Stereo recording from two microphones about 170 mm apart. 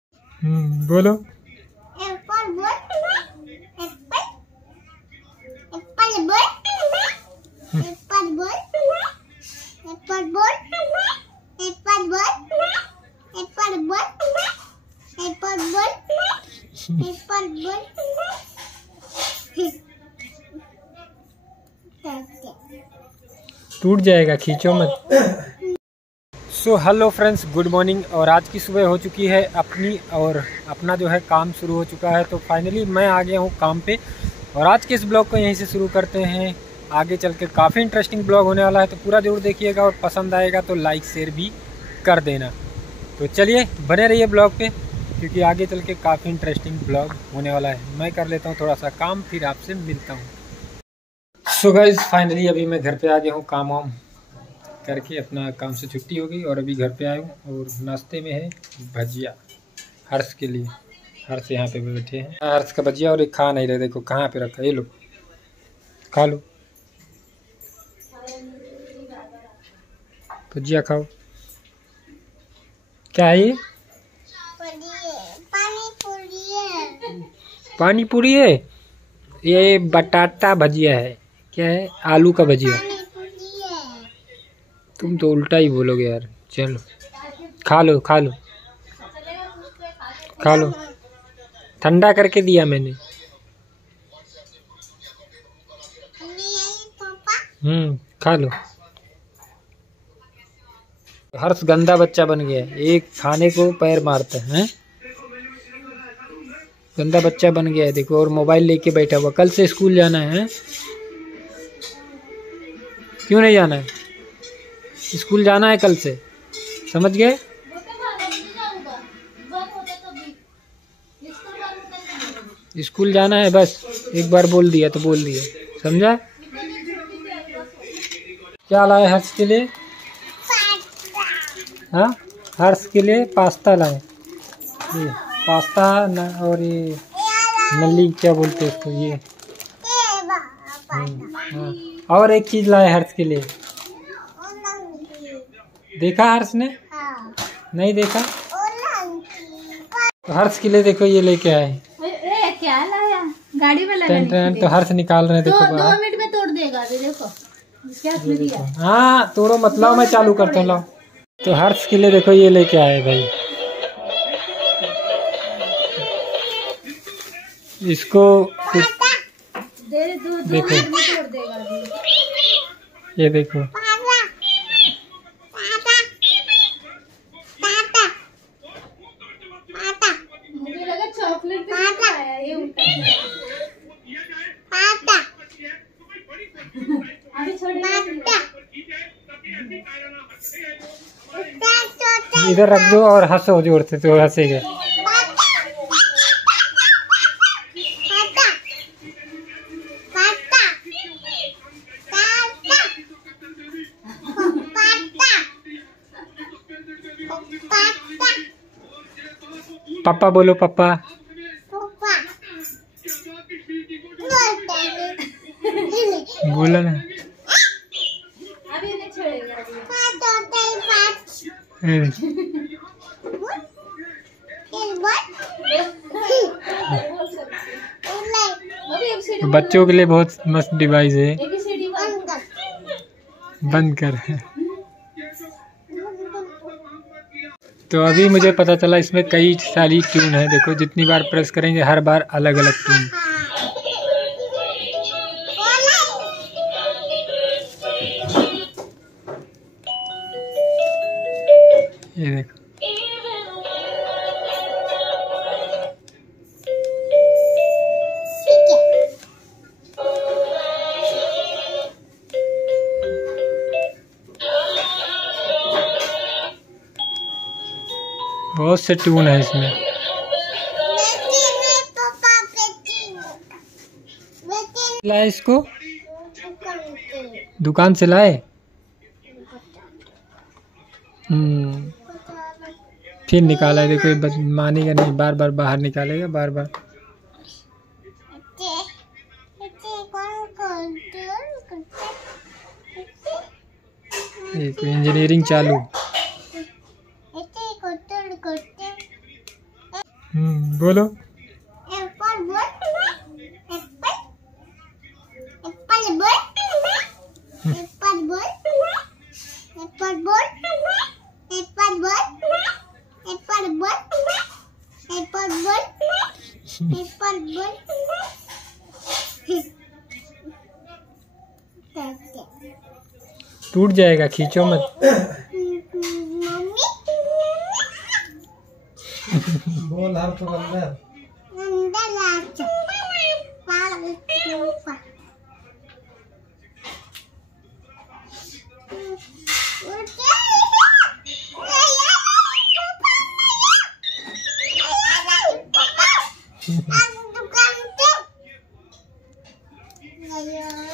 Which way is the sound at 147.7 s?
Centre (ahead or behind).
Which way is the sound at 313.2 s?
Centre (ahead or behind).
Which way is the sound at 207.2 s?
15° right (ahead or behind).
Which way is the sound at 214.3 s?
20° right (ahead or behind).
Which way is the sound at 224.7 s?
5° right (ahead or behind).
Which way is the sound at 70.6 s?
10° left (ahead or behind).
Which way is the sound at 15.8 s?
Centre (ahead or behind).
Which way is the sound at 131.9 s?
20° left (ahead or behind).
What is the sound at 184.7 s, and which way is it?
Babbling, 15° right (ahead or behind).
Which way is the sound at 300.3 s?
5° left (ahead or behind).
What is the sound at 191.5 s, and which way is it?
A child's voice, 15° right (ahead or behind).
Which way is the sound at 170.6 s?
Centre (ahead or behind).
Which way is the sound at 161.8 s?
35° right (ahead or behind).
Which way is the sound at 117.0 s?
5° right (ahead or behind).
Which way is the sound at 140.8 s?
10° right (ahead or behind).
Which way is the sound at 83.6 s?
25° right (ahead or behind).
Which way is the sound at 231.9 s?
15° right (ahead or behind).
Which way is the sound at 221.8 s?
5° right (ahead or behind).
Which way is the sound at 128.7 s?
5° left (ahead or behind).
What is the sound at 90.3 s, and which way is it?
Speech, 5° right (ahead or behind).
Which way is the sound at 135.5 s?
Centre (ahead or behind).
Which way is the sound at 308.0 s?
5° right (ahead or behind).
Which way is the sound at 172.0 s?
Centre (ahead or behind).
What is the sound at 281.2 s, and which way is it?
Speech, 40° right (ahead or behind).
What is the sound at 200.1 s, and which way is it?
Babbling, 15° right (ahead or behind).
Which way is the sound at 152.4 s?
45° right (ahead or behind).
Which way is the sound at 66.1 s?
15° left (ahead or behind).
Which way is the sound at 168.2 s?
45° right (ahead or behind).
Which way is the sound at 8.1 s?
5° right (ahead or behind).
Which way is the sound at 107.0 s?
5° right (ahead or behind).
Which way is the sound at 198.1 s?
15° right (ahead or behind).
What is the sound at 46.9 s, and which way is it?
Speech, 5° right (ahead or behind).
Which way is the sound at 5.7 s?
10° right (ahead or behind).